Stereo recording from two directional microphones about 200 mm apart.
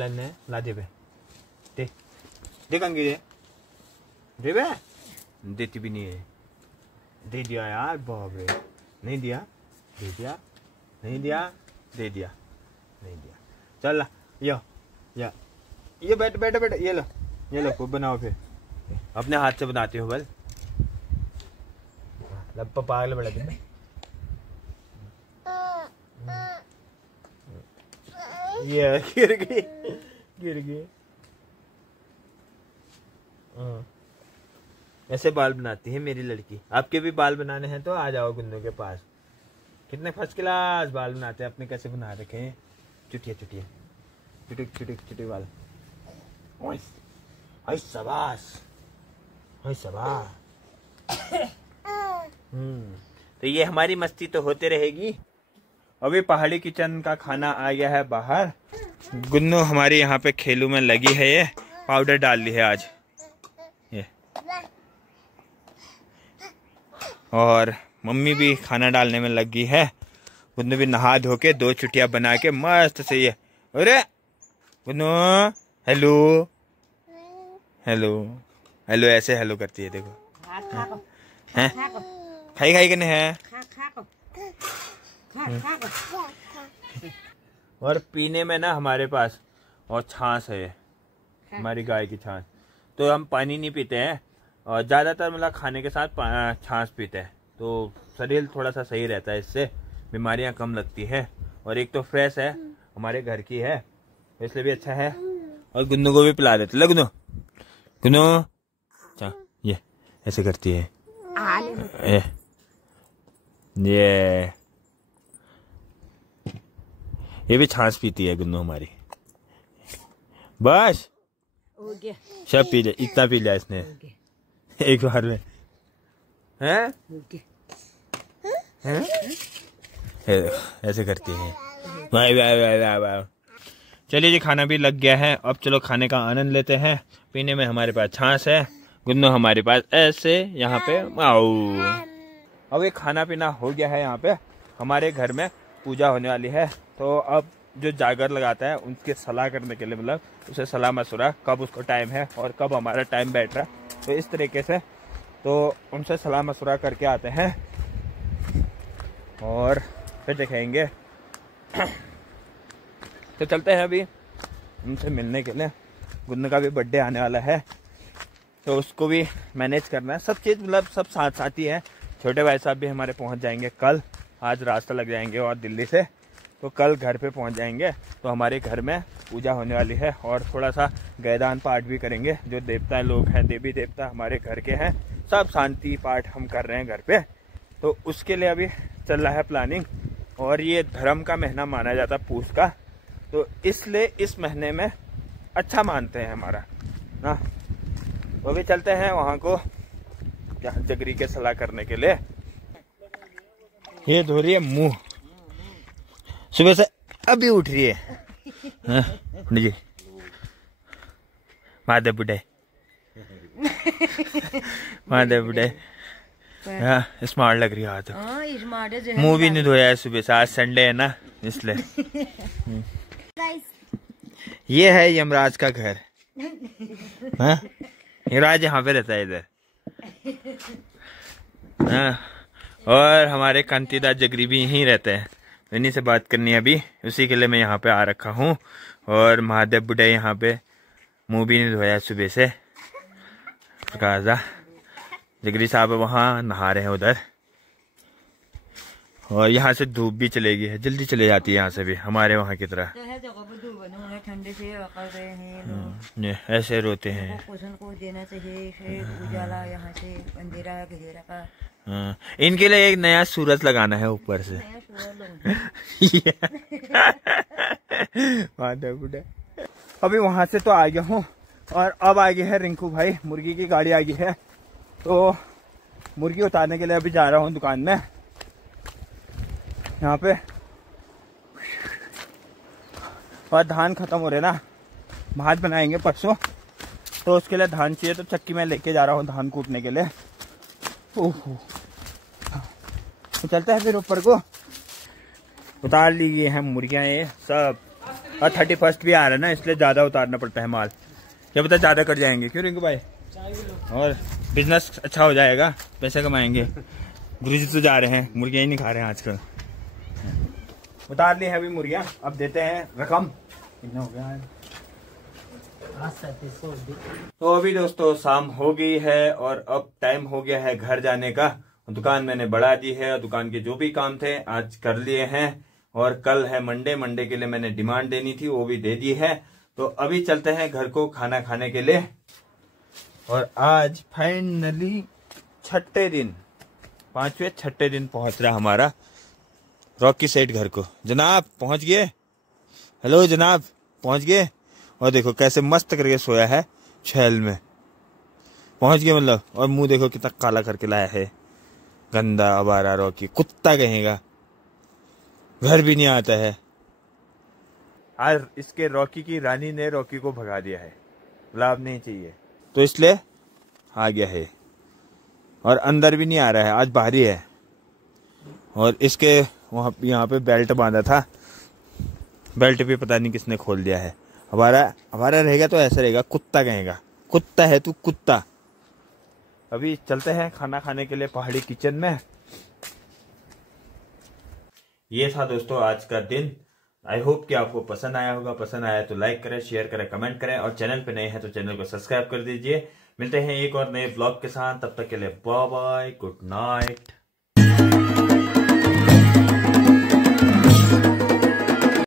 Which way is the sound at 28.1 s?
20° right (ahead or behind).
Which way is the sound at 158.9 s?
15° right (ahead or behind).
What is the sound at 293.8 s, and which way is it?
Speech, 20° right (ahead or behind).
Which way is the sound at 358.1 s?
5° left (ahead or behind).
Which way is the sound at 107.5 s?
35° left (ahead or behind).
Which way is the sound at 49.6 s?
15° right (ahead or behind).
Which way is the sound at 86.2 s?
10° right (ahead or behind).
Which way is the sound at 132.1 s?
30° left (ahead or behind).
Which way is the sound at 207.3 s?
15° right (ahead or behind).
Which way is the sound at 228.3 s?
10° right (ahead or behind).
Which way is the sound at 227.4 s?
30° right (ahead or behind).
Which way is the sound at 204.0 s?
25° right (ahead or behind).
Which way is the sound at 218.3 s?
20° right (ahead or behind).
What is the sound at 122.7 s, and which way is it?
A man's voice, 25° left (ahead or behind).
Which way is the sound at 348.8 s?
20° right (ahead or behind).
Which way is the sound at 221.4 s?
15° right (ahead or behind).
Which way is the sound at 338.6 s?
15° right (ahead or behind).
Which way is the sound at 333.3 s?
10° left (ahead or behind).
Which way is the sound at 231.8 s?
5° right (ahead or behind).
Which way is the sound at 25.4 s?
20° right (ahead or behind).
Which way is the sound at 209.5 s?
20° right (ahead or behind).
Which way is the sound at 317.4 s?
5° right (ahead or behind).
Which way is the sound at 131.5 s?
15° right (ahead or behind).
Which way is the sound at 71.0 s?
15° right (ahead or behind).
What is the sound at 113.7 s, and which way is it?
Speech, 15° left (ahead or behind).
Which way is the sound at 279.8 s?
15° right (ahead or behind).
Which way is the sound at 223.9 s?
10° right (ahead or behind).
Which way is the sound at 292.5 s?
15° right (ahead or behind).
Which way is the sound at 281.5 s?
15° right (ahead or behind).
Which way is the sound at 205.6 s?
35° right (ahead or behind).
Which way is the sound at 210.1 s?
10° right (ahead or behind).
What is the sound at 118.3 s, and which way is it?
Speech, 25° left (ahead or behind).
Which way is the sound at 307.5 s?
40° left (ahead or behind).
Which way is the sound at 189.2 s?
10° right (ahead or behind).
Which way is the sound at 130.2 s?
25° left (ahead or behind).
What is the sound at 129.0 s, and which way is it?
Speech, 45° right (ahead or behind).